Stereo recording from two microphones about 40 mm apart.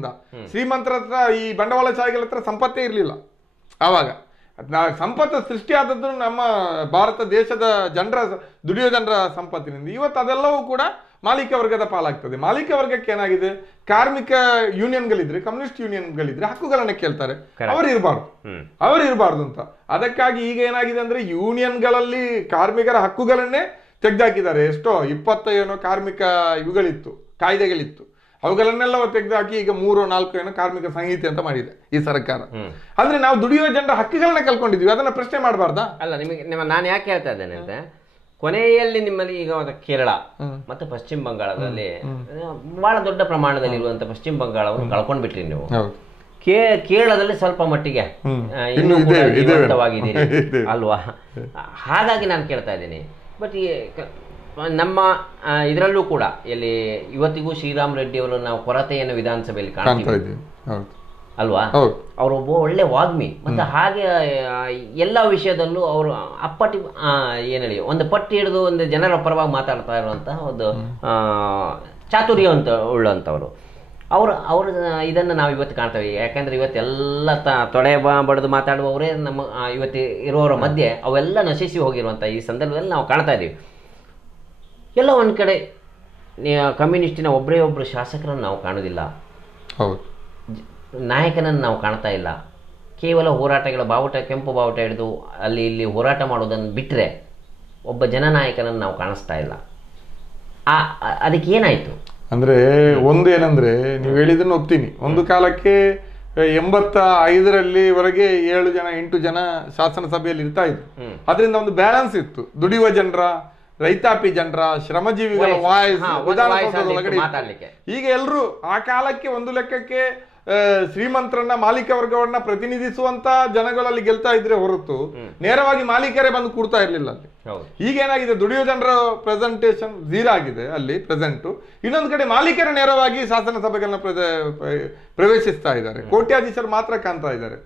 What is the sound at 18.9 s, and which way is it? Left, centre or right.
A man's voice, centre.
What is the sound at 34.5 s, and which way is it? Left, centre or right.
A man's voice, left.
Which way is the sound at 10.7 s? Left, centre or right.
Left.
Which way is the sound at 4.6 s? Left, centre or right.
Centre.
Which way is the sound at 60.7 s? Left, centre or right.
Centre.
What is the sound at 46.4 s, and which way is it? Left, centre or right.
Speech, right.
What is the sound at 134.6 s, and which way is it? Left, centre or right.
A man's voice, centre.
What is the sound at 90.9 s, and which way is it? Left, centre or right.
Speech, centre.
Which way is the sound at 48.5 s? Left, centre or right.
Right.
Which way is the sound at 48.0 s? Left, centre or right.
Centre.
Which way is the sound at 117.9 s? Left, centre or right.
Centre.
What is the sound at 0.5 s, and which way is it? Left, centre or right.
A man's voice, centre.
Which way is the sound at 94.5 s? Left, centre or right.
Right.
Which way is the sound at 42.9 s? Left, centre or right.
Right.